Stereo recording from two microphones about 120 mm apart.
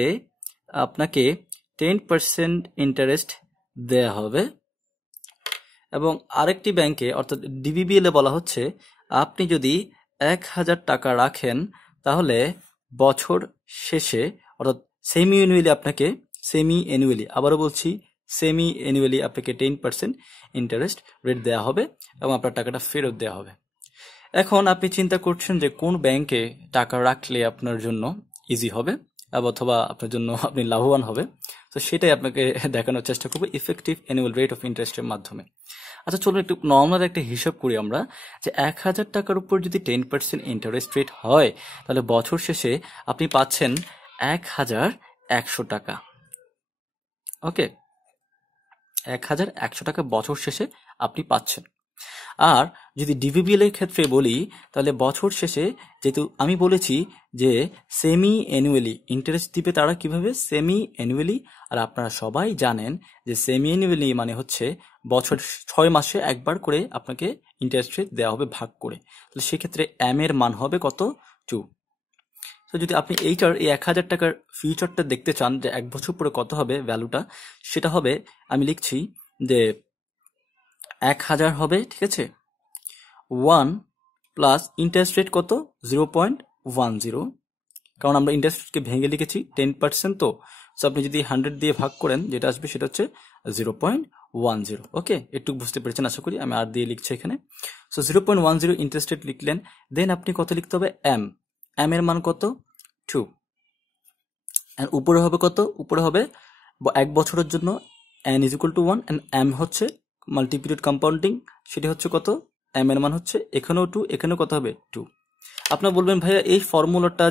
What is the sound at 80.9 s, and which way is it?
Speech, 10° left (ahead or behind).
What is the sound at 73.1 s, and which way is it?
Speech, 10° left (ahead or behind).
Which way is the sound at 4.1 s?
5° left (ahead or behind).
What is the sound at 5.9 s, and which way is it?
Speech, 5° left (ahead or behind).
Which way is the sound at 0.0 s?
10° right (ahead or behind).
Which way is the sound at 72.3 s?
15° left (ahead or behind).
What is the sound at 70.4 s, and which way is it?
Speech, 15° left (ahead or behind).